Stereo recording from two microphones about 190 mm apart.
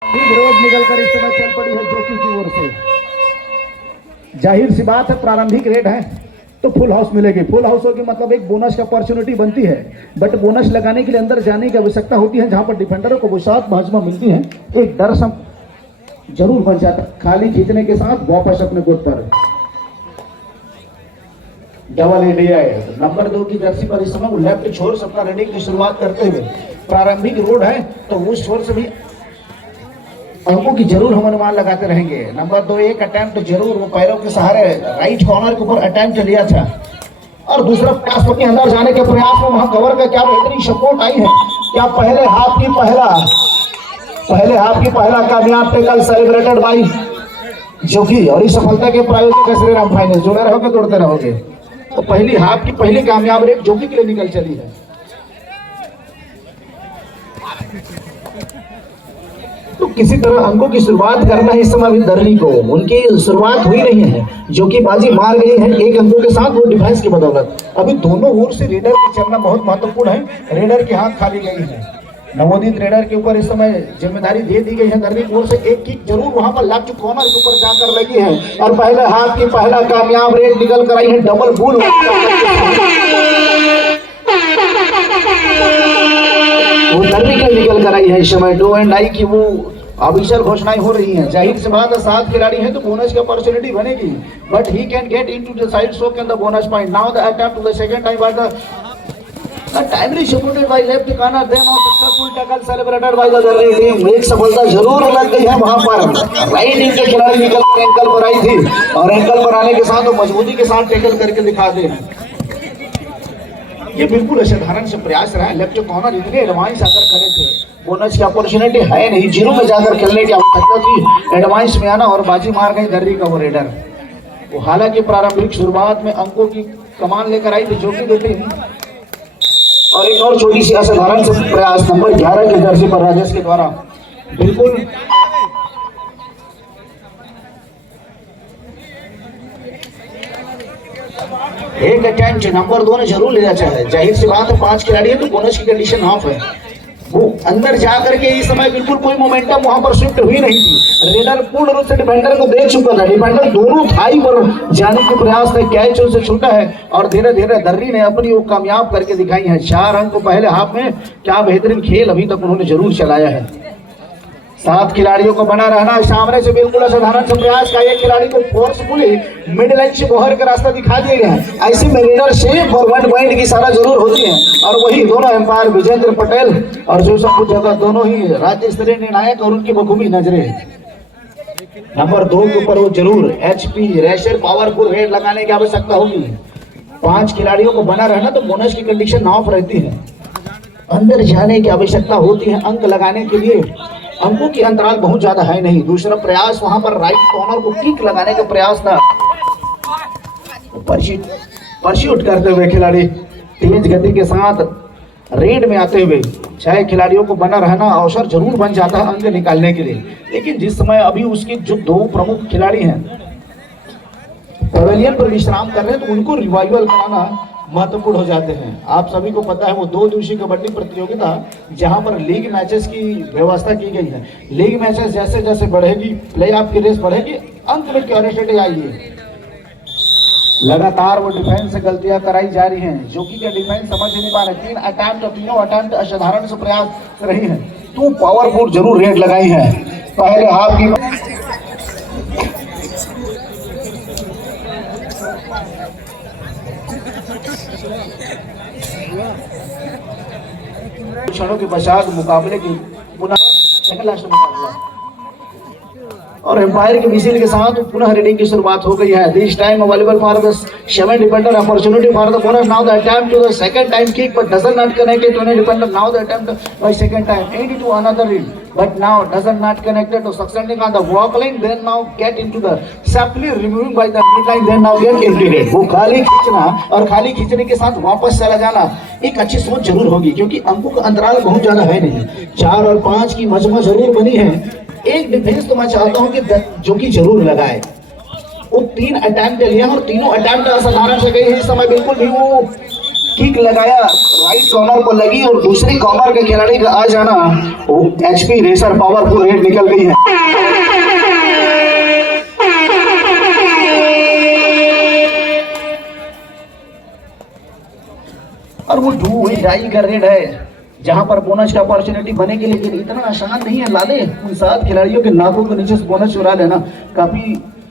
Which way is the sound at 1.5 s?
25° left (ahead or behind).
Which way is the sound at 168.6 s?
10° right (ahead or behind).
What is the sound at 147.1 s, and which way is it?
Speech, 35° left (ahead or behind).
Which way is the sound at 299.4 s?
5° left (ahead or behind).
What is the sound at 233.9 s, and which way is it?
Speech, 35° right (ahead or behind).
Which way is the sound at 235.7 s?
25° left (ahead or behind).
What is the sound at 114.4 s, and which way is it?
A man's voice, 40° left (ahead or behind).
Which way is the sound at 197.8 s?
10° left (ahead or behind).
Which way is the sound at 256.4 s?
15° right (ahead or behind).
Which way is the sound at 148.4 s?
35° left (ahead or behind).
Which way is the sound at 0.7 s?
65° left (ahead or behind).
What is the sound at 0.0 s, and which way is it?
Speech, 45° left (ahead or behind).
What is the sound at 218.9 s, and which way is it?
Speech, 25° left (ahead or behind).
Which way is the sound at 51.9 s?
10° right (ahead or behind).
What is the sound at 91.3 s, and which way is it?
A man's voice, 25° right (ahead or behind).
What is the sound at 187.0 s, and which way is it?
A man's voice, 40° left (ahead or behind).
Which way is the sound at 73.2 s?
45° left (ahead or behind).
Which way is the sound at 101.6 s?
45° right (ahead or behind).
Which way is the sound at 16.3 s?
40° left (ahead or behind).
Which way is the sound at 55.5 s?
50° left (ahead or behind).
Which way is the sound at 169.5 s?
10° left (ahead or behind).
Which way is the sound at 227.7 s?
30° left (ahead or behind).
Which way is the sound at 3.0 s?
40° right (ahead or behind).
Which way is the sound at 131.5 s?
10° left (ahead or behind).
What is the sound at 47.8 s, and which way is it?
A man's voice, 10° left (ahead or behind).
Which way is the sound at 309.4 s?
15° right (ahead or behind).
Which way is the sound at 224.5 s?
35° left (ahead or behind).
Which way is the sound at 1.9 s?
10° left (ahead or behind).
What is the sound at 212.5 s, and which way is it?
A man's voice, 5° left (ahead or behind).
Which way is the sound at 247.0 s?
65° right (ahead or behind).